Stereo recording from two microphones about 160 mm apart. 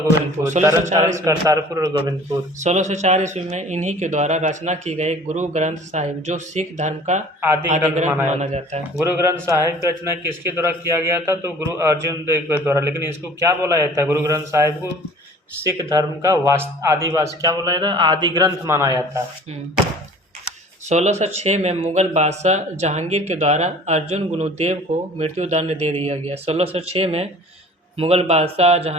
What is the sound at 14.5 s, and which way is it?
Speech, 20° right (ahead or behind).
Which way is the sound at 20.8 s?
45° right (ahead or behind).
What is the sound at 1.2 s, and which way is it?
A man's voice, 20° right (ahead or behind).